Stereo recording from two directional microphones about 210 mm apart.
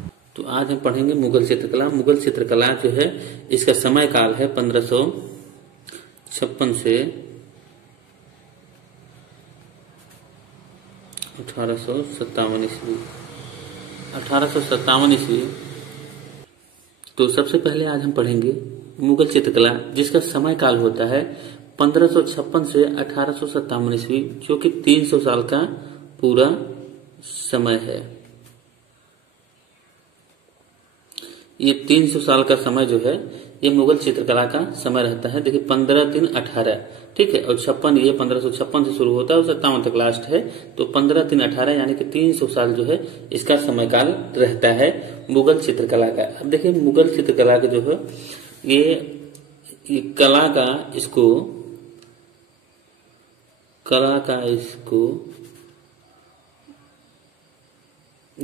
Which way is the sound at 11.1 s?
40° right (ahead or behind).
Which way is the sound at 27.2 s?
25° right (ahead or behind).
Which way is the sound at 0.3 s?
30° right (ahead or behind).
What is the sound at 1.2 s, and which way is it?
Speech, 45° right (ahead or behind).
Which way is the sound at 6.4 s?
40° right (ahead or behind).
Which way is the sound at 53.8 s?
30° right (ahead or behind).